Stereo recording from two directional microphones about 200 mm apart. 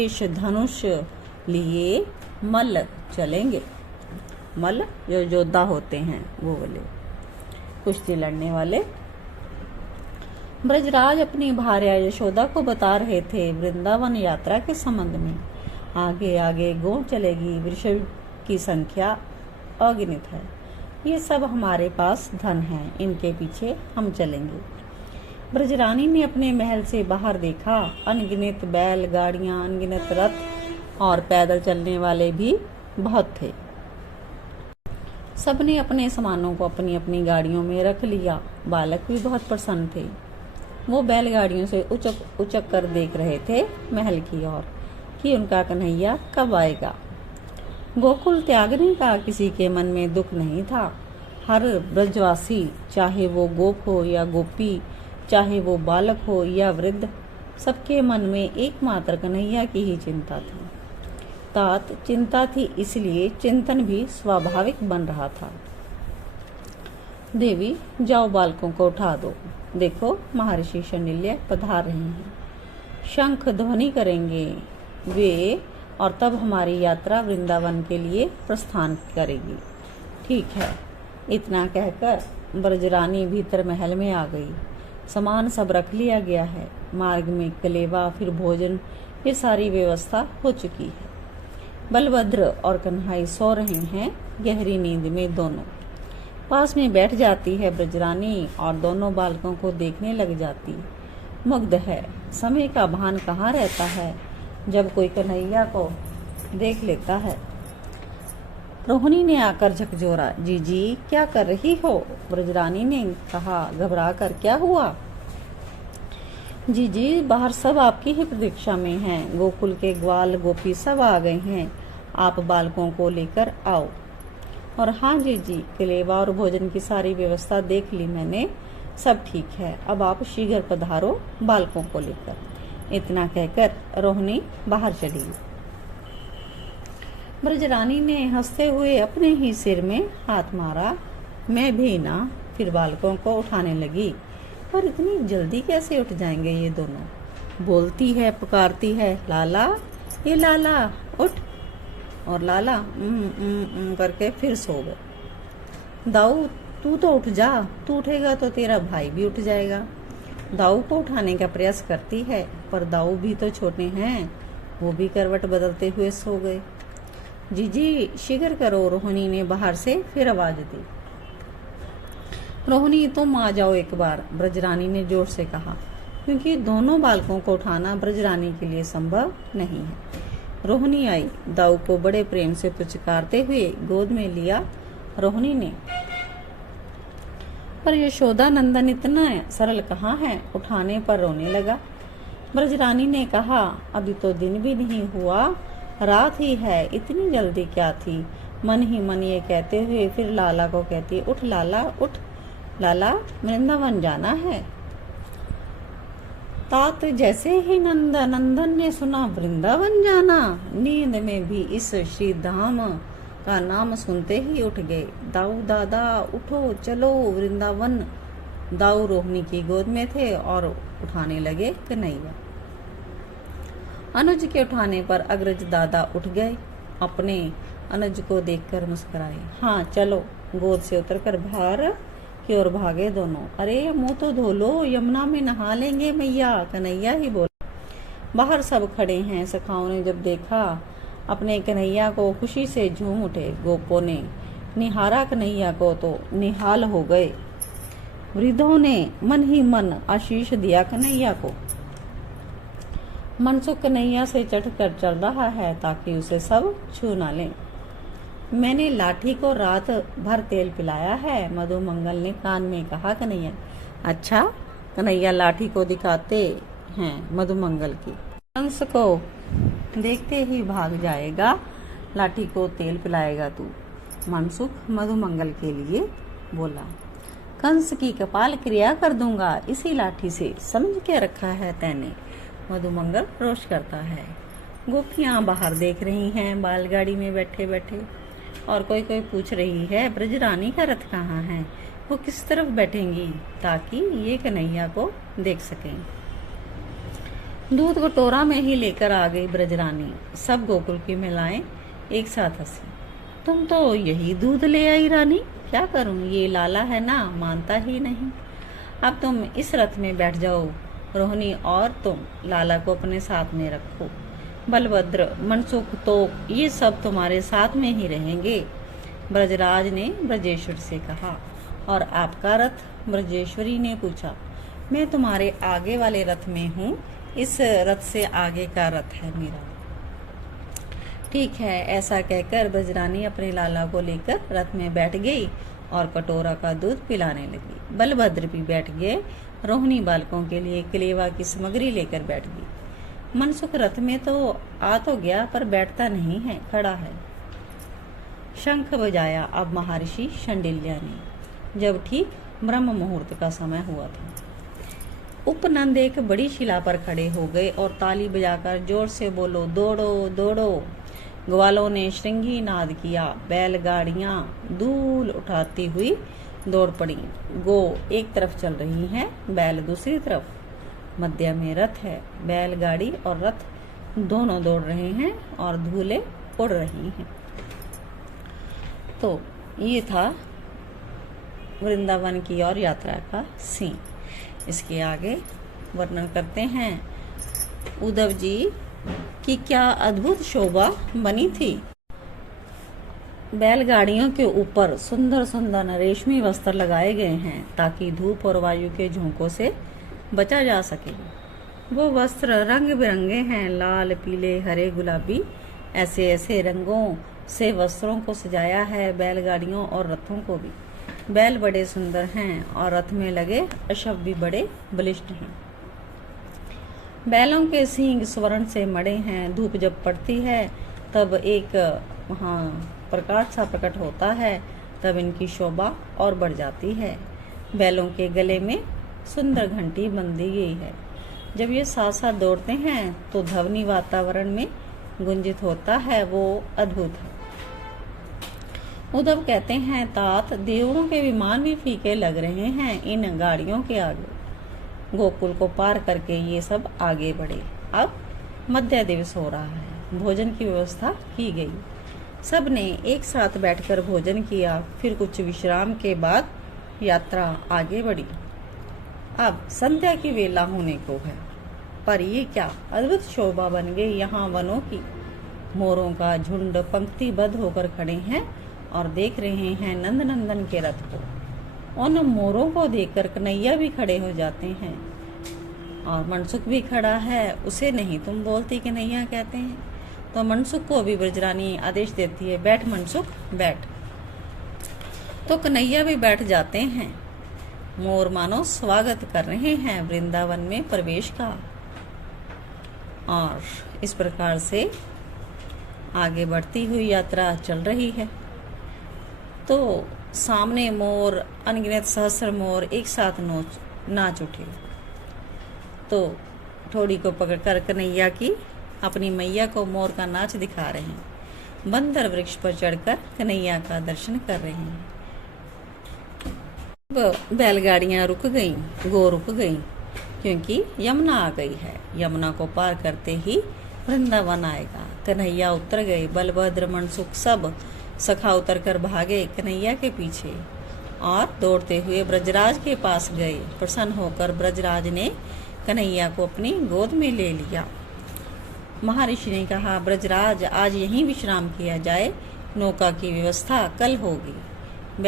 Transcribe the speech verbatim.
धनुष लिए मल्ल चलेंगे। मल्ल जो योद्धा होते हैं वो बोले, कुश्ती लड़ने वाले। ब्रजराज अपनी भार्या यशोदा को बता रहे थे वृंदावन यात्रा के संबंध में। आगे आगे गौ चलेगी, वृषभ की संख्या अगिनत है। ये सब हमारे पास धन है, इनके पीछे हम चलेंगे। ब्रजरानी ने अपने महल से बाहर देखा, अनगिनत बैल गाड़ियां, अनगिनत रथ और पैदल चलने वाले भी बहुत थे। सबने अपने सामानों को अपनी अपनी गाड़ियों में रख लिया। बालक भी बहुत प्रसन्न थे। वो बैलगाड़ियों से उचक उचक कर देख रहे थे महल की ओर कि उनका कन्हैया कब आएगा। गोकुल त्यागने का किसी के मन में दुख नहीं था। हर ब्रजवासी, चाहे वो गोप हो या गोपी, चाहे वो बालक हो या वृद्ध, सबके मन में एकमात्र कन्हैया की ही चिंता थी। तात चिंता थी, इसलिए चिंतन भी स्वाभाविक बन रहा था। देवी जाओ बालकों को उठा दो, देखो महर्षि शंडिल्य पधार रहे हैं। शंख ध्वनि करेंगे वे और तब हमारी यात्रा वृंदावन के लिए प्रस्थान करेगी। ठीक है। इतना कहकर ब्रजरानी भीतर महल में आ गई। सामान सब रख लिया गया है। मार्ग में कलेवा, फिर भोजन, ये सारी व्यवस्था हो चुकी है। बलभद्र और कन्हई सो रहे हैं गहरी नींद में दोनों। पास में बैठ जाती है ब्रजरानी और दोनों बालकों को देखने लग जाती। मुग्ध है। समय का भान कहाँ रहता है जब कोई कन्हैया को देख लेता है। रोहिणी ने आकर झकझोरा, जी जी क्या कर रही हो? ब्रजरानी ने कहा घबरा कर, क्या हुआ? जी जी बाहर सब आपकी ही प्रतीक्षा में हैं। गोकुल के ग्वाल गोपी सब आ गए हैं। आप बालकों को लेकर आओ। और हाँ जी जी, कलेवा और भोजन की सारी व्यवस्था देख ली मैंने, सब ठीक है। अब आप शीघ्र पधारो बालकों को लेकर। इतना कहकर रोहिणी बाहर चली। ब्रजरानी ने हंसते हुए अपने ही सिर में हाथ मारा। मैं भी ना। फिर बालकों को उठाने लगी। पर इतनी जल्दी कैसे उठ जाएंगे ये दोनों? बोलती है, पुकारती है, लाला ये लाला उठ, और लाला उम, उम, उम करके फिर सो गए। दाऊ तू तो उठ जा, तू उठेगा तो तेरा भाई भी उठ जाएगा। दाऊ को उठाने का प्रयास करती है, पर दाऊ भी तो छोटे हैं, वो भी करवट बदलते हुए सो गए। जी जी शीघ्र करो, रोहिणी ने बाहर से फिर आवाज दी। रोहिणी तुम आ जाओ एक बार, ब्रजरानी ने जोर से कहा, क्योंकि दोनों बालकों को उठाना ब्रजरानी के लिए संभव नहीं है। रोहिणी आई, दाऊ को बड़े प्रेम से पुचकारते हुए गोद में लिया रोहिणी ने। पर यशोदा नंदन इतना सरल कहाँ है, उठाने पर रोने लगा। ब्रजरानी ने कहा, अभी तो दिन भी नहीं हुआ, रात ही है, इतनी जल्दी क्या थी? मन ही मन ये कहते हुए फिर लाला को कहती, उठ लाला उठ, लाला वृंदावन जाना है। तात जैसे ही नंद नंदन ने सुना वृंदावन जाना, नींद में भी इस श्री धाम का नाम सुनते ही उठ गए। दाऊ दादा उठो, चलो वृंदावन। दाऊ रोहिणी की गोद में थे और उठाने लगे कन्हैया। अनुज के उठाने पर अग्रज दादा उठ गए। अपने अनुज को देखकर मुस्कुराए। हाँ चलो। गोद से उतरकर बाहर की ओर भागे दोनों। अरे मुंह तो धो लो, यमुना में नहा लेंगे मैया, कन्हैया ही बोला। बाहर सब खड़े हैं। सखाओं ने जब देखा अपने कन्हैया को खुशी से झूम उठे। गोपों ने निहारा कन्हैया को तो निहाल हो गए। वृद्धों ने मन ही मन आशीष दिया कन्हैया को। मनसुख कन्हैया से चढ़ कर चल रहा है ताकि उसे सब छू ना लें। मैंने लाठी को रात भर तेल पिलाया है, मधु मंगल ने कान में कहा कन्हैया। अच्छा, कन्हैया लाठी को दिखाते हैं मधु मंगल की। कंस को देखते ही भाग जाएगा, लाठी को तेल पिलाएगा तू, मनसुख मधु मंगल के लिए बोला। कंस की कपाल क्रिया कर दूंगा इसी लाठी से, समझ के रखा है तैने। मधुमंगल रोष करता है। गोपियां बाहर देख रही हैं बैलगाड़ी में बैठे बैठे, और कोई कोई पूछ रही है ब्रजरानी का रथ कहाँ है, वो किस तरफ बैठेंगी ताकि ये कन्हैया को देख सकें। दूध कटोरा में ही लेकर आ गई ब्रजरानी। सब गोकुल की महिलाएं एक साथ हंसी। तुम तो यही दूध ले आई रानी, क्या करूं, ये लाला है ना, मानता ही नहीं। अब तुम इस रथ में बैठ जाओ रोहिणी, और तुम लाला को अपने साथ में रखो। बलभद्र, मनसुख, तोप, ये सब तुम्हारे साथ में ही रहेंगे, ब्रजराज ने ब्रजेश्वर से कहा। और आपका रथ, ब्रजेश्वरी ने पूछा। मैं तुम्हारे आगे वाले रथ में हूँ, इस रथ से आगे का रथ है मेरा। ठीक है, ऐसा कहकर ब्रजरानी अपने लाला को लेकर रथ में बैठ गई और कटोरा का दूध पिलाने लगी। बलभद्र भी बैठ गए। रोहिणी बालकों के लिए कलेवा की सामग्री लेकर बैठ गई। मनसुख रथ में तो आ तो गया पर बैठता नहीं है, खड़ा है। शंख बजाया अब महर्षि शांडिल्य ने, जब ठीक ब्रह्म मुहूर्त का समय हुआ था। उपनंद एक बड़ी शिला पर खड़े हो गए और ताली बजाकर जोर से बोलो, दौड़ो दौड़ो। ग्वालों ने श्रृंगी नाद किया। बैलगाड़ियां धूल उठाती हुई दौड़ पड़ी। गो एक तरफ चल रही हैं, बैल दूसरी तरफ। मध्य में रथ है। बैलगाड़ी और रथ दोनों दौड़ रहे हैं और धूलें उड़ रही हैं। तो ये था वृंदावन की और यात्रा का सीन। इसके आगे वर्णन करते हैं उद्धव जी की क्या अद्भुत शोभा बनी थी। बैलगाड़ियों के ऊपर सुंदर सुंदर रेशमी वस्त्र लगाए गए हैं ताकि धूप और वायु के झोंकों से बचा जा सके। वो वस्त्र रंग बिरंगे हैं, लाल, पीले, हरे, गुलाबी, ऐसे ऐसे रंगों से वस्त्रों को सजाया है, बैलगाड़ियों और रथों को भी। बैल बड़े सुंदर हैं और रथ में लगे अश्व भी बड़े बलिष्ठ हैं। बैलों के सींग स्वर्ण से मड़े हैं। धूप जब पड़ती है तब एक वहाँ प्रकाश सा प्रकट होता है, तब इनकी शोभा और बढ़ जाती है। बैलों के गले में सुंदर घंटी बंधी गई है। जब ये साथ साथ दौड़ते हैं तो ध्वनि वातावरण में गुंजित होता है, वो अद्भुत है। उद्धव कहते हैं, तात देवों के विमान भी फीके लग रहे हैं इन गाड़ियों के आगे। गोकुल को पार करके ये सब आगे बढ़े। अब मध्य दिवस हो रहा है। भोजन की व्यवस्था की गई। सब ने एक साथ बैठकर भोजन किया। फिर कुछ विश्राम के बाद यात्रा आगे बढ़ी। अब संध्या की वेला होने को है, पर ये क्या अद्भुत शोभा बन गई यहाँ वनों की। मोरों का झुंड पंक्तिबद्ध होकर खड़े हैं और देख रहे हैं नंद नंदन के रथ को। उन मोरों को देखकर कन्हैया भी खड़े हो जाते हैं और मनसुख भी खड़ा है। उसे नहीं तुम बोलती कन्हैया कहते हैं, तो मनसुख को भी ब्रजरानी आदेश देती है, बैठ मनसुख बैठ। तो कन्हैया भी बैठ जाते हैं। मोर मानो स्वागत कर रहे हैं वृंदावन में प्रवेश का। और इस प्रकार से आगे बढ़ती हुई यात्रा चल रही है। तो सामने मोर, अनगिनत सहस्र मोर एक साथ नोच नाच उठे। तो ठोड़ी को पकड़कर कन्हैया की अपनी मैया को मोर का नाच दिखा रहे हैं। बंदर वृक्ष पर चढ़कर कन्हैया का दर्शन कर रहे हैं। बैलगाड़ियां रुक गईं, गो रुक गईं, क्योंकि यमुना आ गई है। यमुना को पार करते ही वृंदावन आएगा। कन्हैया उतर गए। बलभद्र, मनसुख सब सखा उतर कर भागे कन्हैया के पीछे और दौड़ते हुए ब्रजराज के पास गए। प्रसन्न होकर ब्रजराज ने कन्हैया को अपनी गोद में ले लिया। महर्षि ने कहा, ब्रजराज आज यहीं विश्राम किया जाए, नौका की व्यवस्था कल होगी।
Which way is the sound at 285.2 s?
40° right (ahead or behind).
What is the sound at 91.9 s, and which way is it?
A woman's voice, 35° right (ahead or behind).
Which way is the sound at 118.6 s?
30° right (ahead or behind).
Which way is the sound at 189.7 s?
40° right (ahead or behind).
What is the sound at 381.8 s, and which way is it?
A woman's voice, 35° right (ahead or behind).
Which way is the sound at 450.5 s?
35° right (ahead or behind).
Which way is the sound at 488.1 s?
35° right (ahead or behind).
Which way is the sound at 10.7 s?
30° right (ahead or behind).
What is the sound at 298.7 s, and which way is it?
A woman's voice, 35° right (ahead or behind).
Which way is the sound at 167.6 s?
45° right (ahead or behind).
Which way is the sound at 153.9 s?
45° right (ahead or behind).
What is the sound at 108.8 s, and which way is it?
Speech, 20° right (ahead or behind).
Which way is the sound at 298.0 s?
10° right (ahead or behind).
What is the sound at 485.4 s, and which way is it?
Speech, 40° right (ahead or behind).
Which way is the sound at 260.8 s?
30° right (ahead or behind).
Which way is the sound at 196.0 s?
35° right (ahead or behind).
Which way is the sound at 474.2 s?
35° right (ahead or behind).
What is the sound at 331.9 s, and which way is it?
A woman's voice, 35° right (ahead or behind).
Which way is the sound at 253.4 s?
30° right (ahead or behind).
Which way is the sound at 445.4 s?
30° right (ahead or behind).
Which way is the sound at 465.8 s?
35° right (ahead or behind).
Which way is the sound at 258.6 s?
35° right (ahead or behind).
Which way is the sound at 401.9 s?
40° right (ahead or behind).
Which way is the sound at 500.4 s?
40° right (ahead or behind).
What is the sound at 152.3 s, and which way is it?
A woman's voice, 45° right (ahead or behind).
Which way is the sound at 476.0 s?
35° right (ahead or behind).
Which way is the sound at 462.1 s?
45° right (ahead or behind).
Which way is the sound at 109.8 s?
45° right (ahead or behind).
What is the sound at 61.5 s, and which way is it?
A woman's voice, 30° right (ahead or behind).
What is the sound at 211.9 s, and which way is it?
Speech, 50° right (ahead or behind).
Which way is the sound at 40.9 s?
25° right (ahead or behind).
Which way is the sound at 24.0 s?
35° right (ahead or behind).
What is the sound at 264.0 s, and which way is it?
Speech, 50° right (ahead or behind).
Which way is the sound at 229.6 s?
35° right (ahead or behind).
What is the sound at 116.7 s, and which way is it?
Speech, 30° right (ahead or behind).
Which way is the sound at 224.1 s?
50° right (ahead or behind).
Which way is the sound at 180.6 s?
45° right (ahead or behind).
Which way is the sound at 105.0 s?
30° right (ahead or behind).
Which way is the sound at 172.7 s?
45° right (ahead or behind).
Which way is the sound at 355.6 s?
45° right (ahead or behind).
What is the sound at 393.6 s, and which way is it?
A woman's voice, 35° right (ahead or behind).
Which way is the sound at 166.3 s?
40° right (ahead or behind).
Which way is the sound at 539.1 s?
35° right (ahead or behind).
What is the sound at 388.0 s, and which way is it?
A woman's voice, 40° right (ahead or behind).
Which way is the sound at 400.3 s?
40° right (ahead or behind).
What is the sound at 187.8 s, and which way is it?
A woman's voice, 40° right (ahead or behind).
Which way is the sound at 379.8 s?
35° right (ahead or behind).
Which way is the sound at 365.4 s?
35° right (ahead or behind).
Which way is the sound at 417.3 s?
35° right (ahead or behind).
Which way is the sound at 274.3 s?
15° right (ahead or behind).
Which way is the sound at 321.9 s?
35° right (ahead or behind).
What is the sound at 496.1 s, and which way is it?
Speech, 35° right (ahead or behind).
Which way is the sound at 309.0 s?
35° right (ahead or behind).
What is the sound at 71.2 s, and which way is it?
Speech, 35° right (ahead or behind).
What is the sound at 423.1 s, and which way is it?
Speech, 35° right (ahead or behind).